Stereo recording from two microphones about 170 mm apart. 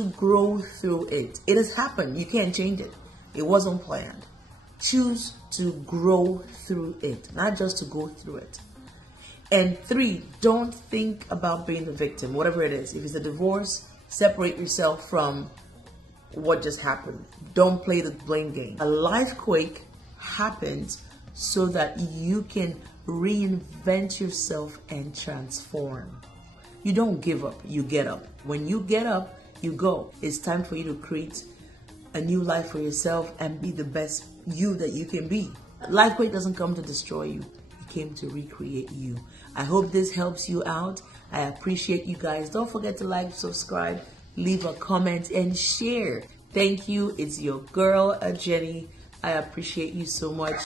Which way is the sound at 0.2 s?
20° right (ahead or behind).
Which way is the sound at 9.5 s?
20° right (ahead or behind).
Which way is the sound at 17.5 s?
20° right (ahead or behind).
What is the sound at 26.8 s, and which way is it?
A woman's voice, 15° right (ahead or behind).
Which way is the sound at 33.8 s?
15° right (ahead or behind).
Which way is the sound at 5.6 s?
20° right (ahead or behind).